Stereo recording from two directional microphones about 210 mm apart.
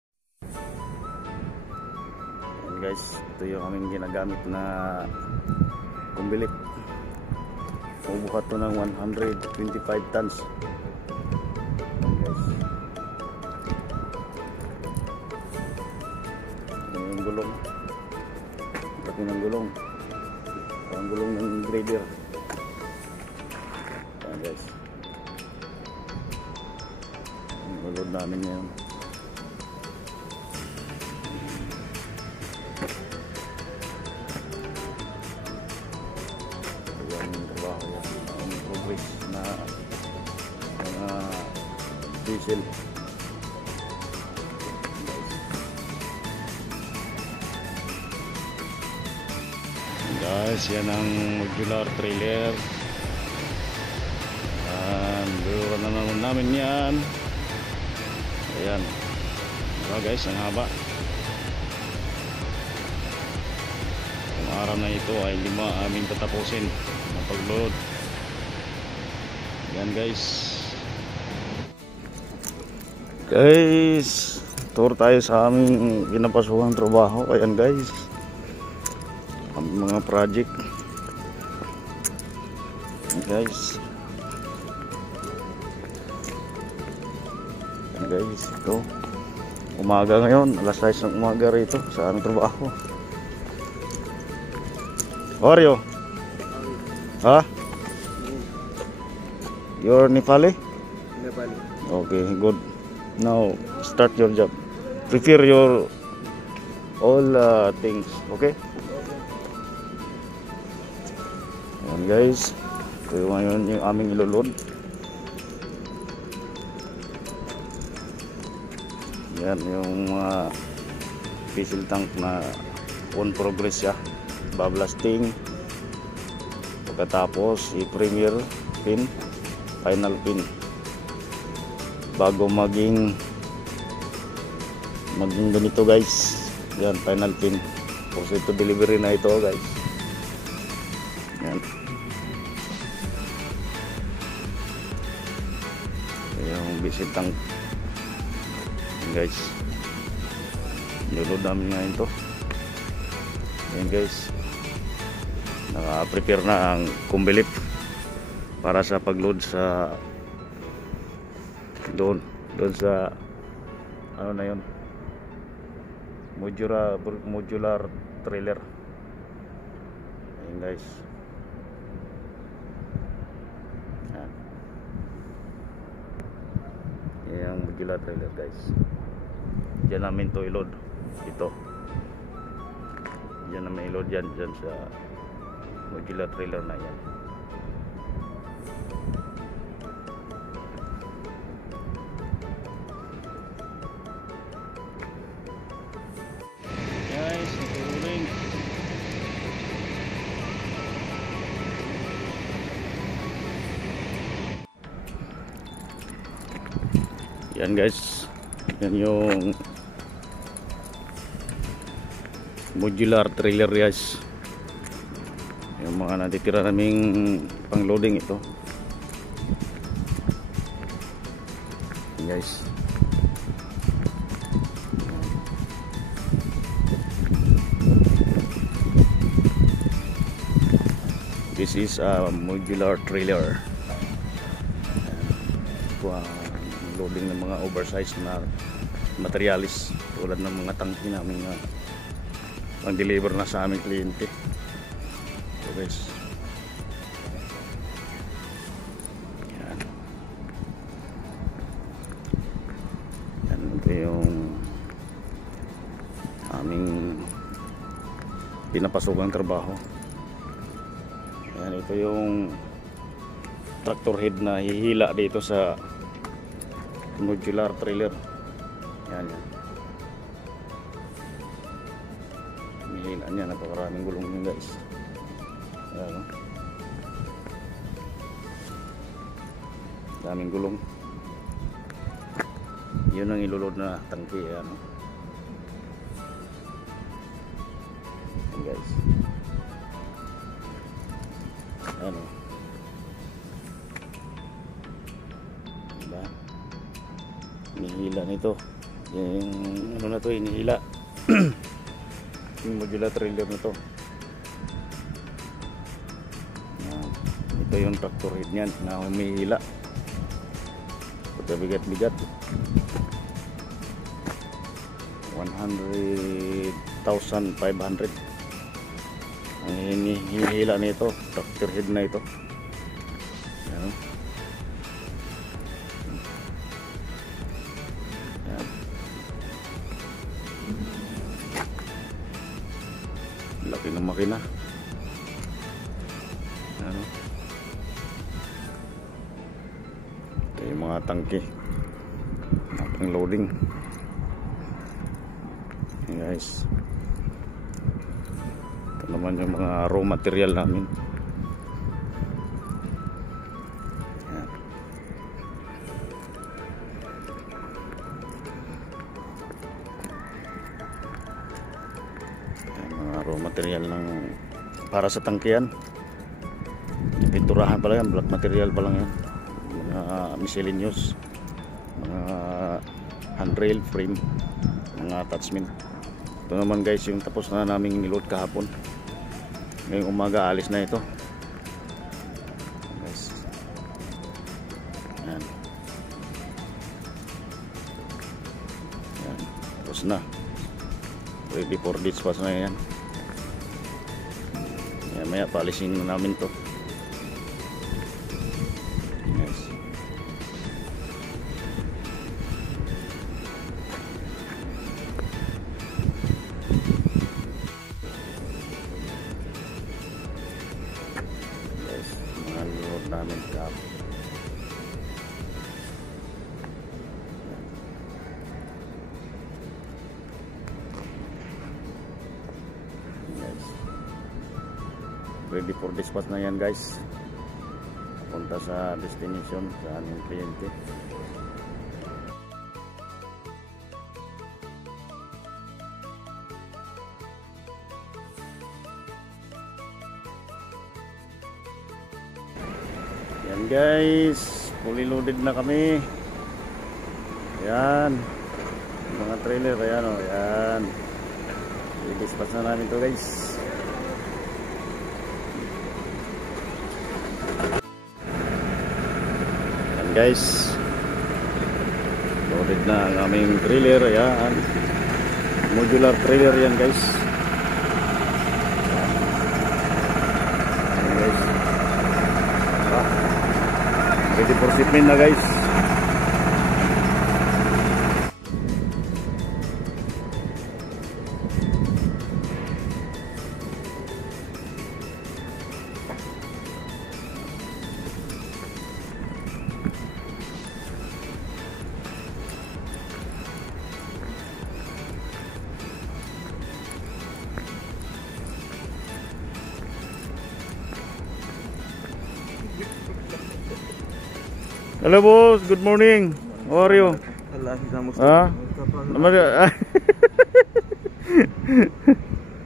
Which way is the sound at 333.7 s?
Centre (ahead or behind).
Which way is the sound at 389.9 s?
Centre (ahead or behind).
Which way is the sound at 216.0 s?
Centre (ahead or behind).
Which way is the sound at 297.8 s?
Centre (ahead or behind).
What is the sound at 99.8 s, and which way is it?
Speech, 10° left (ahead or behind).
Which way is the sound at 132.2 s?
20° left (ahead or behind).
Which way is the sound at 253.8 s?
10° right (ahead or behind).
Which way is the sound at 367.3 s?
5° right (ahead or behind).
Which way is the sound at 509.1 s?
20° left (ahead or behind).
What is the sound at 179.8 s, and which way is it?
Speech, 10° left (ahead or behind).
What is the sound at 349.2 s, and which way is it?
Music, 5° right (ahead or behind).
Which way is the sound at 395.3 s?
Centre (ahead or behind).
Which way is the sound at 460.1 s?
5° right (ahead or behind).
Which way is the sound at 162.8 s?
5° left (ahead or behind).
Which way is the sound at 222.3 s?
15° left (ahead or behind).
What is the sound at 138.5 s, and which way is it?
Speech, 15° left (ahead or behind).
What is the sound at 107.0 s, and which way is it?
Speech, 15° left (ahead or behind).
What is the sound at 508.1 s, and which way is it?
Speech, 20° left (ahead or behind).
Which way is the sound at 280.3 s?
10° right (ahead or behind).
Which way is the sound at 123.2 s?
15° left (ahead or behind).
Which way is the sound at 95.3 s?
5° left (ahead or behind).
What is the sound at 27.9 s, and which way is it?
Speech, centre (ahead or behind).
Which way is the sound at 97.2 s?
Centre (ahead or behind).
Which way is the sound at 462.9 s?
Centre (ahead or behind).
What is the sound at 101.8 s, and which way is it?
Speech, 5° left (ahead or behind).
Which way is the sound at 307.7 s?
Centre (ahead or behind).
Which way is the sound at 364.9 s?
5° right (ahead or behind).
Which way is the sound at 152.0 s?
5° right (ahead or behind).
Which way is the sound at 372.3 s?
15° right (ahead or behind).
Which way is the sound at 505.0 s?
10° left (ahead or behind).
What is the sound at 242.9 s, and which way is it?
Speech, 5° right (ahead or behind).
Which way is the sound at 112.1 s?
20° left (ahead or behind).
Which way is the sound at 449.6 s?
10° right (ahead or behind).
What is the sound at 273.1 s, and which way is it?
Speech, 5° right (ahead or behind).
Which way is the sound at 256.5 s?
15° right (ahead or behind).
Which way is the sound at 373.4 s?
Centre (ahead or behind).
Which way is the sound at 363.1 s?
10° right (ahead or behind).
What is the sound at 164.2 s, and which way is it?
Speech, 5° left (ahead or behind).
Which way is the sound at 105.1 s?
10° left (ahead or behind).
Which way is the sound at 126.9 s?
20° left (ahead or behind).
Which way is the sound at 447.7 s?
10° right (ahead or behind).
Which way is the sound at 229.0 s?
Centre (ahead or behind).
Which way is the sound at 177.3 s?
15° left (ahead or behind).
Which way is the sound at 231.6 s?
Centre (ahead or behind).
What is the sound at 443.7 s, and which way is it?
Speech, 5° right (ahead or behind).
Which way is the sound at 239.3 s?
5° right (ahead or behind).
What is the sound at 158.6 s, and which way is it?
Speech, 10° left (ahead or behind).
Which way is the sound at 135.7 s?
25° left (ahead or behind).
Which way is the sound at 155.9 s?
15° left (ahead or behind).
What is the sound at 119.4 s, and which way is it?
Speech, 5° left (ahead or behind).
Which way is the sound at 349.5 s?
10° right (ahead or behind).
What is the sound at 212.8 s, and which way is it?
Speech, centre (ahead or behind).